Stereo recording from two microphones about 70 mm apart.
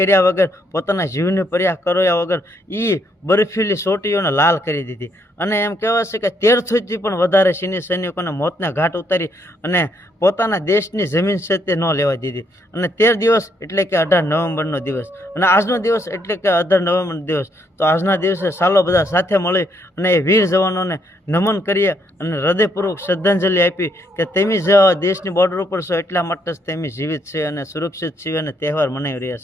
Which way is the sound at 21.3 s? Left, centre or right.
Left.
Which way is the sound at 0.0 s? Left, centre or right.
Left.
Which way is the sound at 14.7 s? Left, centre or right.
Left.